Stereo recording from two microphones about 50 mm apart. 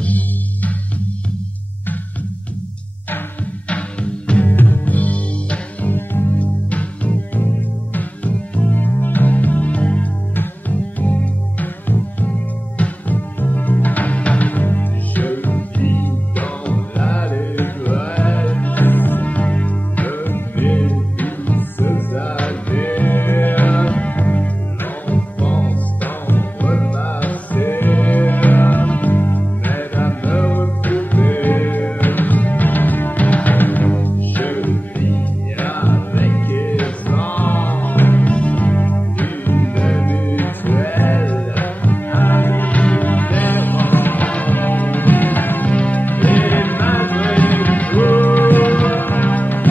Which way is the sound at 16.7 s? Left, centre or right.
Left.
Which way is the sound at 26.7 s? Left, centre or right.
Left.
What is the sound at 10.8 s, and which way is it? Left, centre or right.
Music, left.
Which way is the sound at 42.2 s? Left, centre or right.
Left.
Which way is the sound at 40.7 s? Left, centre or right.
Left.